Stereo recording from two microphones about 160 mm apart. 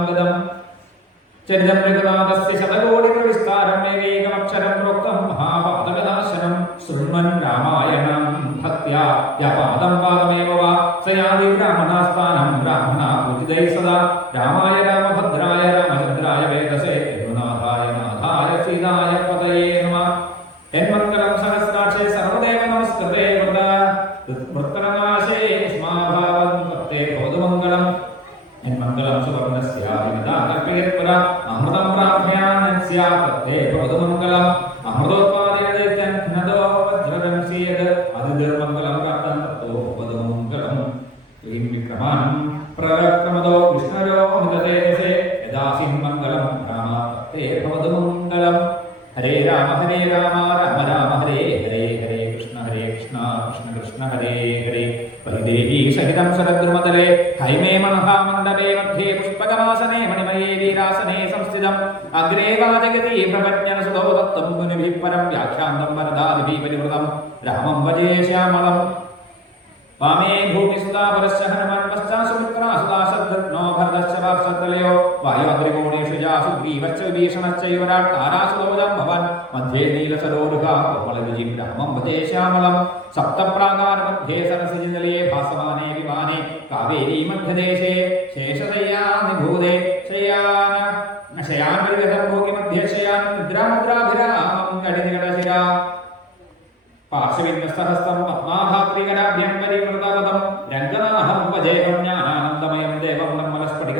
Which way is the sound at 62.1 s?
30° left (ahead or behind).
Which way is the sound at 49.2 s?
35° left (ahead or behind).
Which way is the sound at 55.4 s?
35° left (ahead or behind).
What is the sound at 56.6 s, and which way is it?
Mantra, 30° left (ahead or behind).